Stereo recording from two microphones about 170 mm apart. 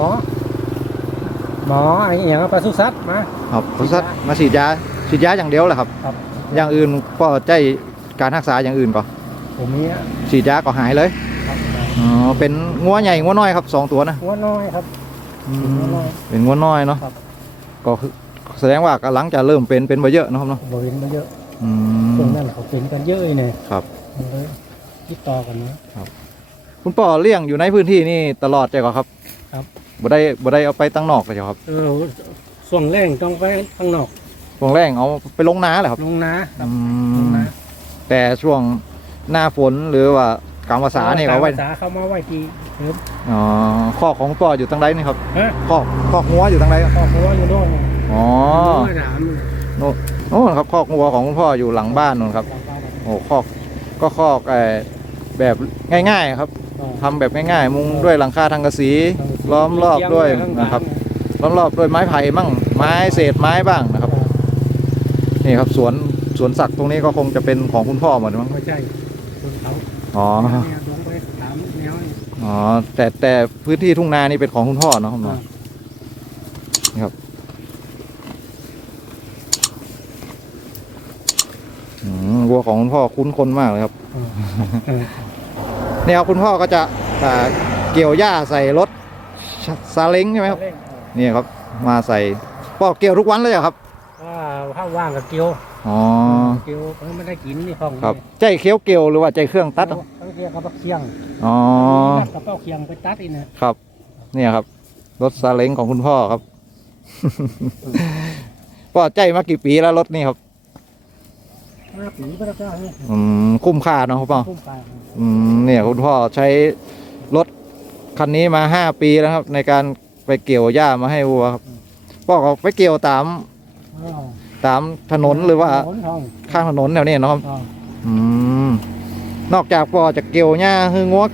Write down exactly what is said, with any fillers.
หมอหมออะไรอย่างปศุสัตว์มาครับปศุสัตว์มาฉีดยาฉีดยาอย่างเดียวแหละครับครับอย่างอื่นก็ใจการรักษาอย่างอื่นก็ผมมีฉีดยาก็หายเลยอ๋อเป็นงัวใหญ่งัวน้อยครับสองตัวนะงัวน้อยครับเป็นงัวน้อยเนาะก็แสดงว่ากำลังจะเริ่มเป็นเป็นมาเยอะนะครับเนาะเป็นมาเยอะตรงนั้นเขาเป็นกันเยอะเลยครับติดต่อกันนะครับคุณป่อเลี้ยงอยู่ในพื้นที่นี่ตลอดใจก่อนครับครับบ่ได้บ่ได้เอาไปตั้งนอกเลยครับเออส่วนแรงต้องไปตั้งนอกส่วนแรงเอาไปลงนาแหละครับลงนาแต่ช่วงหน้าฝนหรือว่ากลางภาษาเนี่ยเขาไว้ภาษาเข้ามาไว้ทีอ๋อข้อของป่ออยู่ทางใดนี่ครับข้อข้อหัวอยู่ทางใดข้อหัวอยู่โน่นอ๋อโน่นโน่นครับข้อหัวของคุณพ่ออยู่หลังบ้านนู่นครับโอ้ข้อก็ข้อแบบง่ายๆครับทำแบบง่ายๆมุงด้วยหลังคาทางกระสีล้อมรอบด้วยนะครับล้อมรอบด้วยไม้ไผ่มั่งไม้เศษไม้บ้างนะครับนี่ครับสวนสวนสักตรงนี้ก็คงจะเป็นของคุณพ่อหมดมั้งไม่ใช่อ๋ออ๋อแต่แต่พื้นที่ทุ่งนานี่เป็นของคุณพ่อเนาะครับนี่ครับวัวของคุณพ่อคุ้นคนมากเลยครับเนี่ยคุณพ่อก็จะเกี่ยวหญ้าใส่รถซาเล้งใช่ไหมครับนี่ครับมาใส่พ่อเกี่ยวทุกวันเลยครับถ้าว่างกับเกี่ยวอ๋อเกี่ยวไม่ได้กินนี่ของครับใจเคี้ยวเกี่ยวหรือว่าใจเครื่องตัดเคี้ยวกับเคียงอ๋อกับเป้าเคียงไปตัดอีกนะครับเนี่ยครับรถซาเล้งของคุณพ่อครับพ่อใจมากี่ปีแล้วรถนี่ครับห้าปีก็แล้วอืมคุ้มค่าเนาะครับพ่ออืมเนี่ยคุณพ่อใช้รถคันนี้มาห้าปีแล้วครับในการไปเกี่ยวหญ้ามาให้วัวครับพ่อก็ไปเกี่ยวตามตามถนนหรือว่าข้างถนนแถวนี้เนาะครับอืมนอกจากพ่อจะเกี่ยวหญ้าคืองัว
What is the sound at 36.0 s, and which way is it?
Speech, 90° left.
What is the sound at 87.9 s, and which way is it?
Speech, centre (ahead or behind).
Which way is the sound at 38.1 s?
5° left (ahead or behind).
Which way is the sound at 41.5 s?
55° left (ahead or behind).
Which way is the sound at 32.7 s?
45° left (ahead or behind).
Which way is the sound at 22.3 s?
25° left (ahead or behind).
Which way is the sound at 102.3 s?
45° left (ahead or behind).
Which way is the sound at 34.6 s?
10° right (ahead or behind).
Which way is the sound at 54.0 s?
Centre (ahead or behind).